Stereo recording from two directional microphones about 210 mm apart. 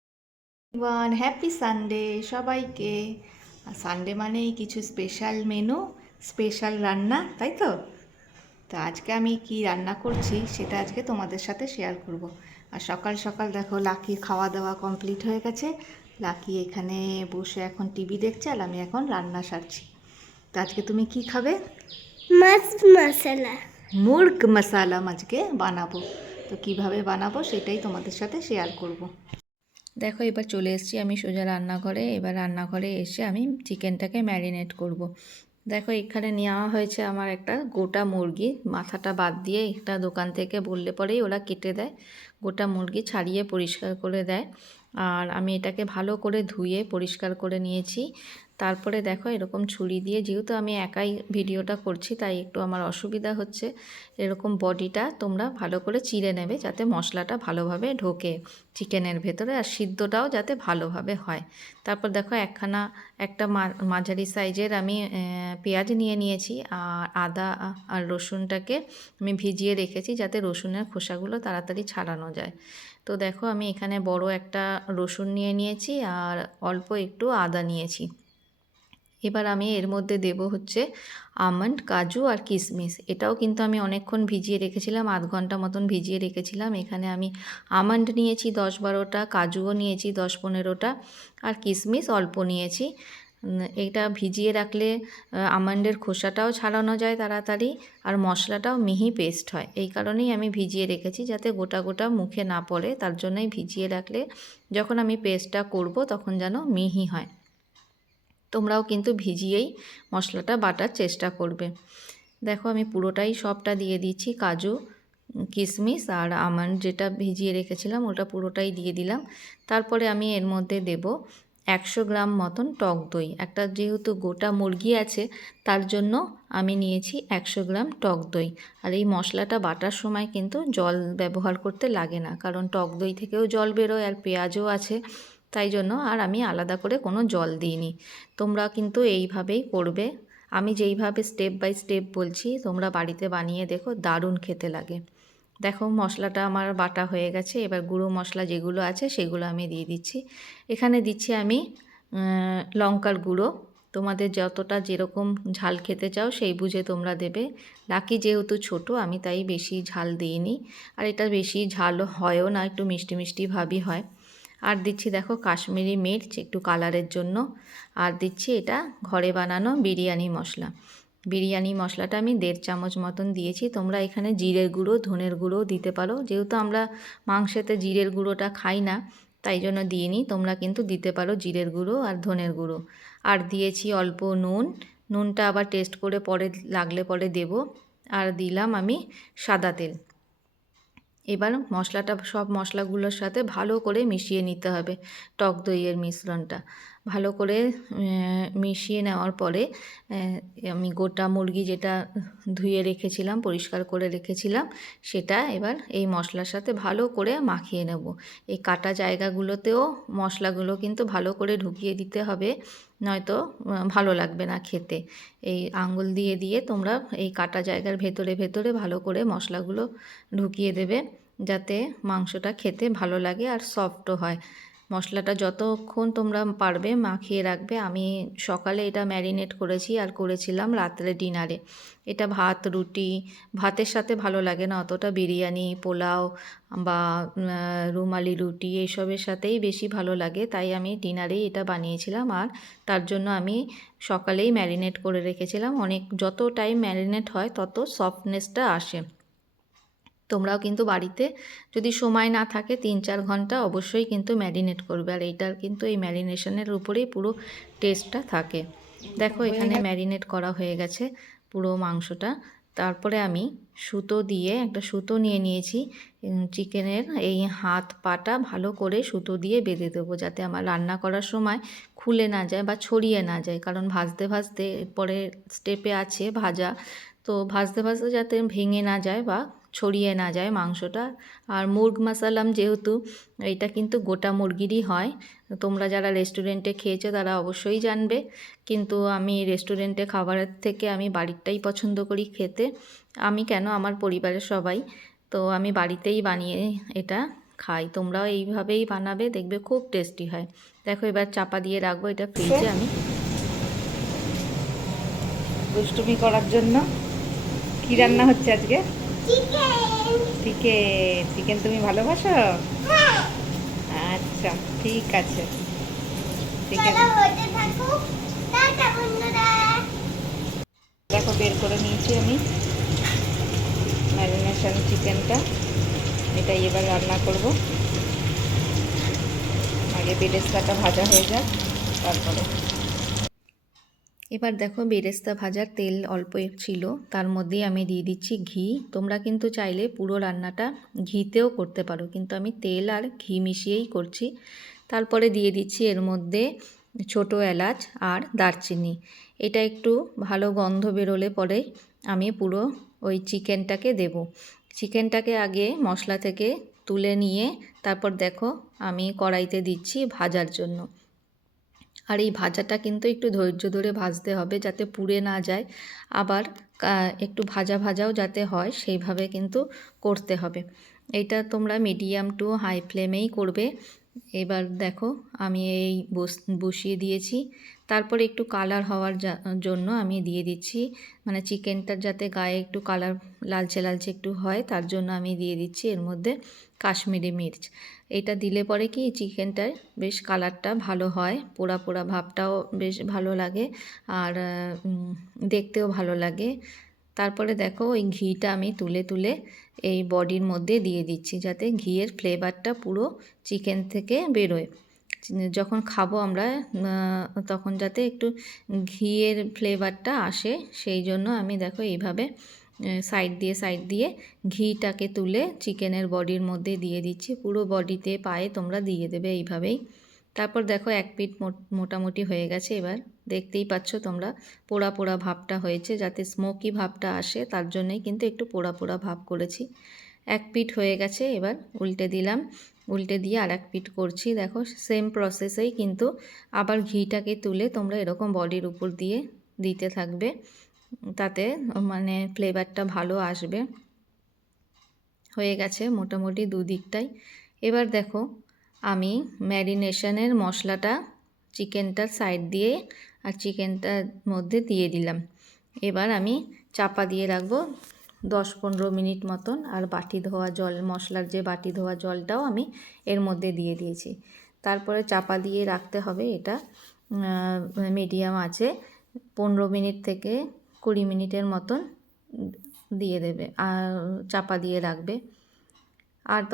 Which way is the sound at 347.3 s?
Centre (ahead or behind).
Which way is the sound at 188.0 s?
Centre (ahead or behind).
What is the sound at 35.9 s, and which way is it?
A woman's voice, centre (ahead or behind).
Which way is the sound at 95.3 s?
Centre (ahead or behind).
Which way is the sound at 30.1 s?
50° left (ahead or behind).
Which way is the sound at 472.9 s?
10° right (ahead or behind).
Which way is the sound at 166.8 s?
Centre (ahead or behind).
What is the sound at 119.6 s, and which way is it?
A woman's voice, centre (ahead or behind).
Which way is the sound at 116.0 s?
Centre (ahead or behind).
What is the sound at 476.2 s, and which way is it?
Speech, 10° right (ahead or behind).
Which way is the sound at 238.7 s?
Centre (ahead or behind).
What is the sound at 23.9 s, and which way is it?
A woman's voice, centre (ahead or behind).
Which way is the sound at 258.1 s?
5° right (ahead or behind).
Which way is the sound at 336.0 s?
Centre (ahead or behind).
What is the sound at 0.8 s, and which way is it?
A woman's voice, centre (ahead or behind).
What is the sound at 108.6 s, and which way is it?
Speech, centre (ahead or behind).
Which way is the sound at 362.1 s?
Centre (ahead or behind).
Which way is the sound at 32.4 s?
Centre (ahead or behind).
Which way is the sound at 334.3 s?
40° left (ahead or behind).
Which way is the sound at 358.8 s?
Centre (ahead or behind).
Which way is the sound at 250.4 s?
Centre (ahead or behind).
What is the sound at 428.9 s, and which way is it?
A woman's voice, centre (ahead or behind).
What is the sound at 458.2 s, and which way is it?
A woman's voice, 15° right (ahead or behind).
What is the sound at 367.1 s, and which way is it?
Speech, centre (ahead or behind).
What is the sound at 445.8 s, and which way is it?
A woman's voice, centre (ahead or behind).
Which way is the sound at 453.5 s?
Centre (ahead or behind).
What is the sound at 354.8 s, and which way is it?
A woman's voice, 5° left (ahead or behind).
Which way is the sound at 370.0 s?
Centre (ahead or behind).